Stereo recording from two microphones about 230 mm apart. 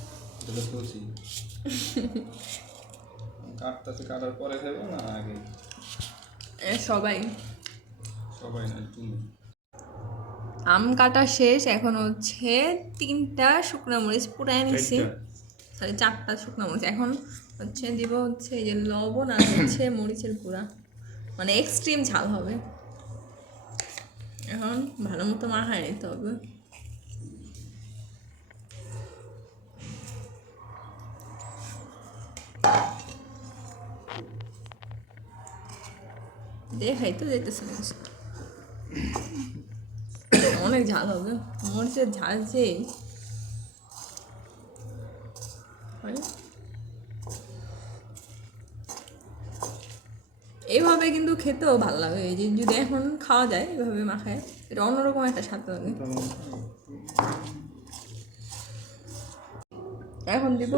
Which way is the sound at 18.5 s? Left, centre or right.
Right.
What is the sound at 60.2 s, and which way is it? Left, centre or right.
A woman's voice, centre.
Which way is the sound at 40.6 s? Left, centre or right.
Right.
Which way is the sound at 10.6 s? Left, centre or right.
Right.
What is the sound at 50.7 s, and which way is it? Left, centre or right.
A woman's voice, right.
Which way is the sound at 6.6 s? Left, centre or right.
Right.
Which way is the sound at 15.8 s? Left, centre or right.
Right.